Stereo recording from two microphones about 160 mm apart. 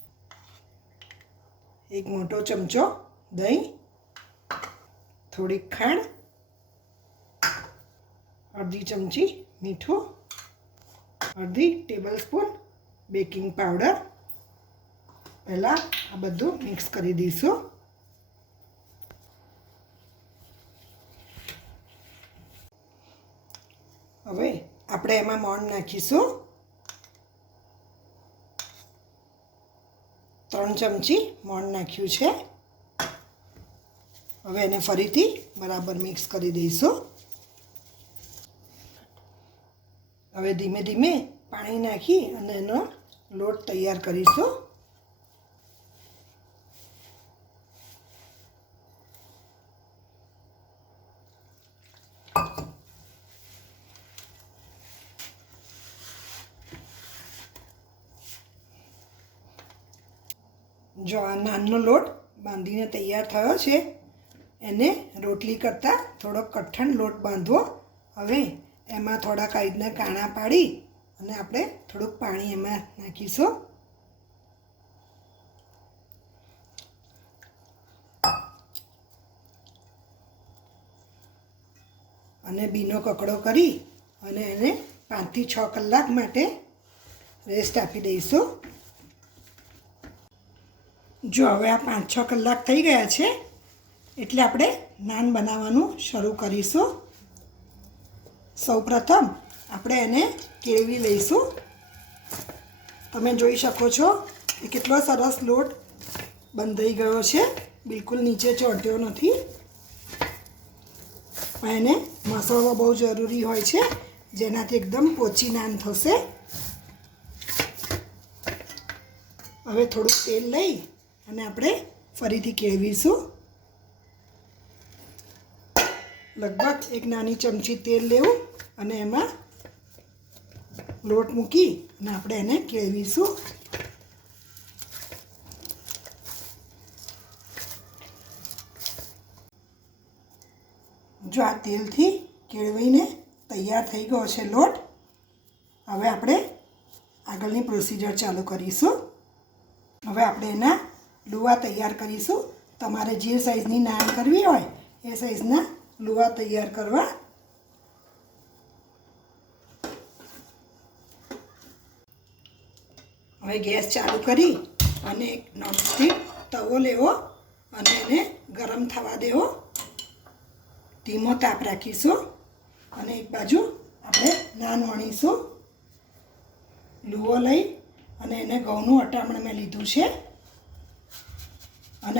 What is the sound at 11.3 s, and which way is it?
Speech, 50° right (ahead or behind).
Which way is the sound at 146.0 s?
25° left (ahead or behind).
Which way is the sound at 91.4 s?
45° left (ahead or behind).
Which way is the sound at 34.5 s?
35° right (ahead or behind).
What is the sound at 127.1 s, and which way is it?
Speech, 40° left (ahead or behind).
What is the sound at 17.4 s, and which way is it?
Speech, 55° right (ahead or behind).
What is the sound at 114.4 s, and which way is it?
A woman's voice, 25° left (ahead or behind).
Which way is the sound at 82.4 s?
55° right (ahead or behind).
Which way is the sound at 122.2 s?
50° left (ahead or behind).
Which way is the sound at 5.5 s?
45° right (ahead or behind).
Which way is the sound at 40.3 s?
35° right (ahead or behind).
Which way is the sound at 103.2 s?
45° left (ahead or behind).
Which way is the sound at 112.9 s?
25° left (ahead or behind).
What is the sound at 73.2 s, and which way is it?
Speech, 40° right (ahead or behind).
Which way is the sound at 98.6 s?
45° left (ahead or behind).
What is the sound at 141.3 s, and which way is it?
Speech, 25° left (ahead or behind).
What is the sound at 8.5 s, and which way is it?
Speech, 40° right (ahead or behind).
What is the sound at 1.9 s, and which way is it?
Speech, 40° right (ahead or behind).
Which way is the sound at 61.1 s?
45° right (ahead or behind).